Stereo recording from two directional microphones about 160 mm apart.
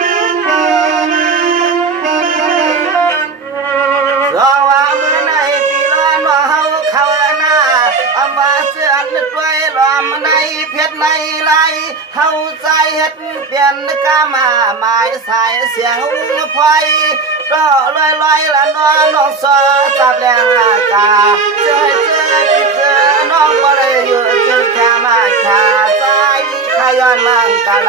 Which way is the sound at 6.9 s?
25° right (ahead or behind).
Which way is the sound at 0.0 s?
55° right (ahead or behind).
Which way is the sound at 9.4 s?
20° right (ahead or behind).